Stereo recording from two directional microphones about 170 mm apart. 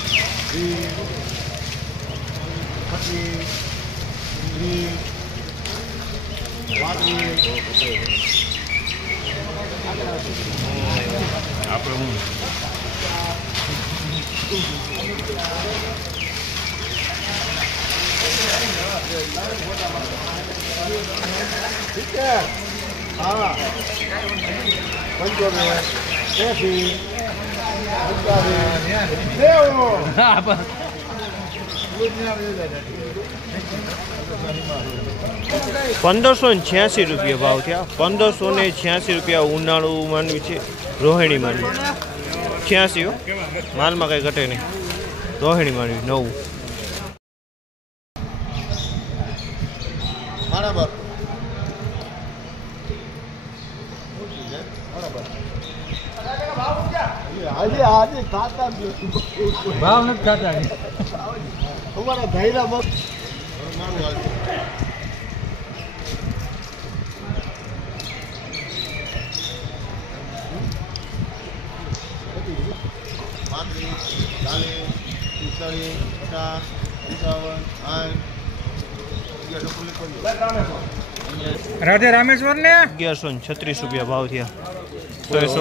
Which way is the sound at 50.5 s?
40° right (ahead or behind).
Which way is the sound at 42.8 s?
Centre (ahead or behind).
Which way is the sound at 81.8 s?
90° right.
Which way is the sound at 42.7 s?
Centre (ahead or behind).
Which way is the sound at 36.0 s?
5° right (ahead or behind).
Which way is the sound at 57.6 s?
Centre (ahead or behind).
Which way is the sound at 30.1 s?
35° left (ahead or behind).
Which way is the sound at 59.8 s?
25° left (ahead or behind).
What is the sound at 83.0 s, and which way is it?
Speech, centre (ahead or behind).